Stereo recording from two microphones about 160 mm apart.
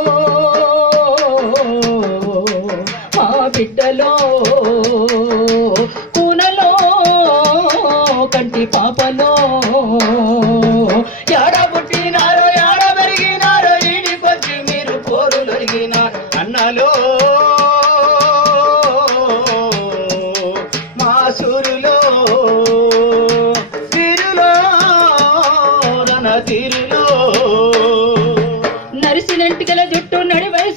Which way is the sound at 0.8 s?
35° left (ahead or behind).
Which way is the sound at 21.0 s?
60° left (ahead or behind).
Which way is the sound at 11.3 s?
55° left (ahead or behind).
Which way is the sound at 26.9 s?
45° left (ahead or behind).